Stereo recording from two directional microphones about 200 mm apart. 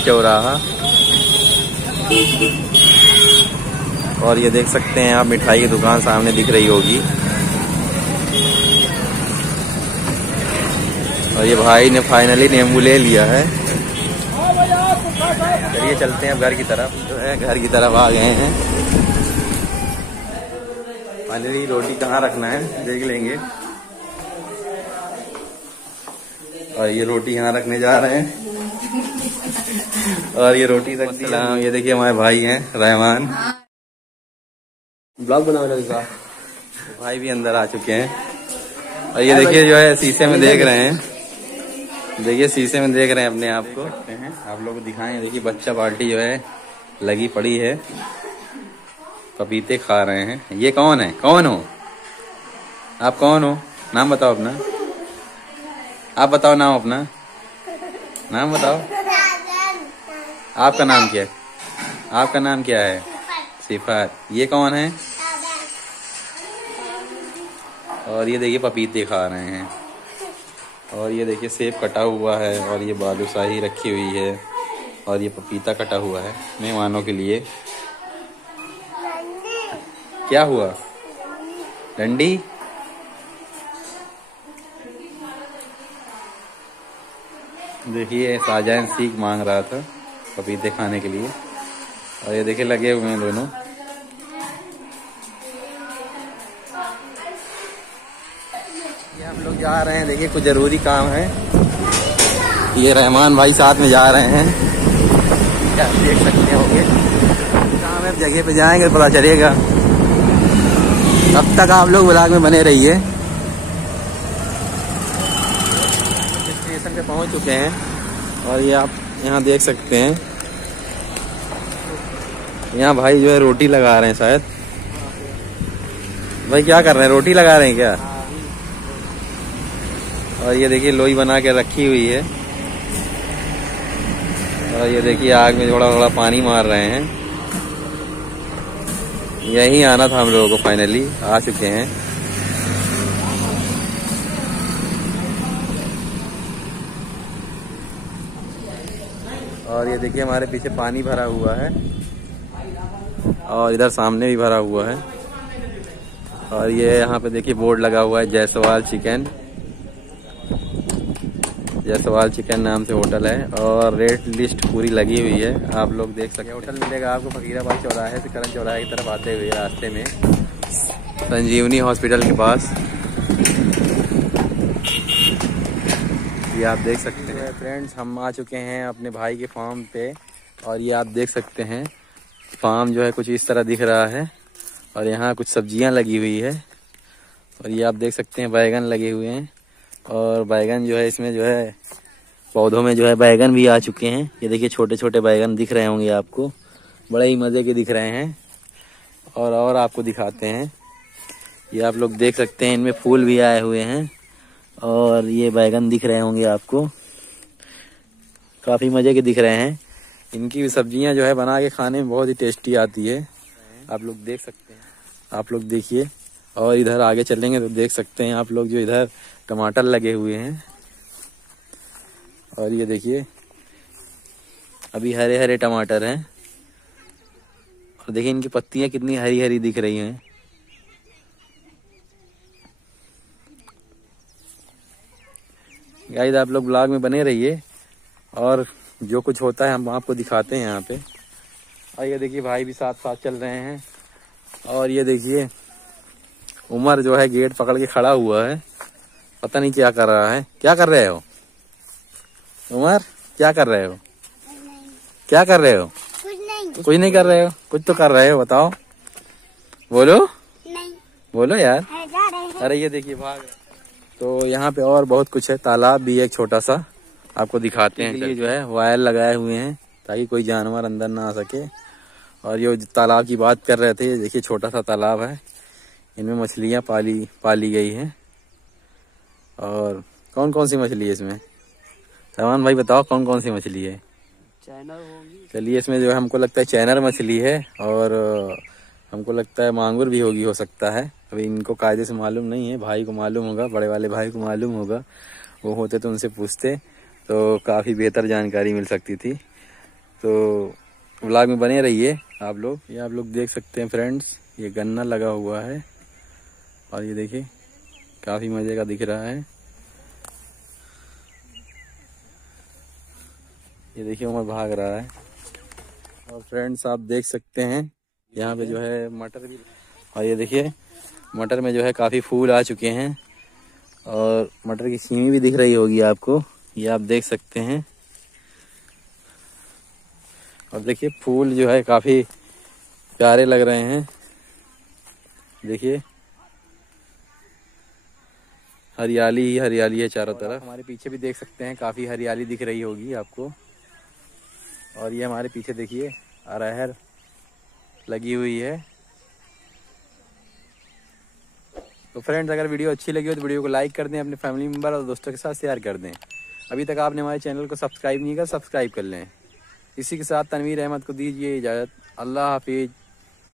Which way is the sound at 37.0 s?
10° right (ahead or behind).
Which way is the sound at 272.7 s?
15° right (ahead or behind).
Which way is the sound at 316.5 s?
20° right (ahead or behind).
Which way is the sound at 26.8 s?
15° left (ahead or behind).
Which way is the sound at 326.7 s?
Centre (ahead or behind).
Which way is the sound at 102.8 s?
25° right (ahead or behind).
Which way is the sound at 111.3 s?
15° right (ahead or behind).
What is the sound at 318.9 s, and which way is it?
Speech, 10° right (ahead or behind).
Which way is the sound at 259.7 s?
5° right (ahead or behind).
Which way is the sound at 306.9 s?
10° right (ahead or behind).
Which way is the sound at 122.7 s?
5° right (ahead or behind).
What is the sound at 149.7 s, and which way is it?
Speech, 15° left (ahead or behind).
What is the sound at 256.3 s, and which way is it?
Speech, centre (ahead or behind).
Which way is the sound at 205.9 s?
10° left (ahead or behind).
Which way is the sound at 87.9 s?
5° right (ahead or behind).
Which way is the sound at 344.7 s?
10° left (ahead or behind).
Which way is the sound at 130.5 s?
10° right (ahead or behind).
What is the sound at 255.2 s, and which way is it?
Speech, 10° right (ahead or behind).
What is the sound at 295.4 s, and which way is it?
Speech, 10° right (ahead or behind).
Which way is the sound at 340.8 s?
Centre (ahead or behind).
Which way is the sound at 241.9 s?
Centre (ahead or behind).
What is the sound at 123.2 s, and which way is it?
Speech, 30° right (ahead or behind).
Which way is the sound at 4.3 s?
15° right (ahead or behind).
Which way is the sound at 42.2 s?
Centre (ahead or behind).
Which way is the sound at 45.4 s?
5° right (ahead or behind).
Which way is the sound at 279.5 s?
10° right (ahead or behind).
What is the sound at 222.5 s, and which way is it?
Speech, 15° right (ahead or behind).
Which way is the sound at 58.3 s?
5° right (ahead or behind).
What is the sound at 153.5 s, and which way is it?
Speech, 15° right (ahead or behind).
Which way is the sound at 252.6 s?
20° right (ahead or behind).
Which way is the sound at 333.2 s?
20° right (ahead or behind).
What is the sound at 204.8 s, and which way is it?
Speech, 10° right (ahead or behind).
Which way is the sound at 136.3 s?
5° right (ahead or behind).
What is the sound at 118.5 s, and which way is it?
Speech, 25° right (ahead or behind).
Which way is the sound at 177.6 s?
Centre (ahead or behind).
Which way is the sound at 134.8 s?
5° right (ahead or behind).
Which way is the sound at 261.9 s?
5° left (ahead or behind).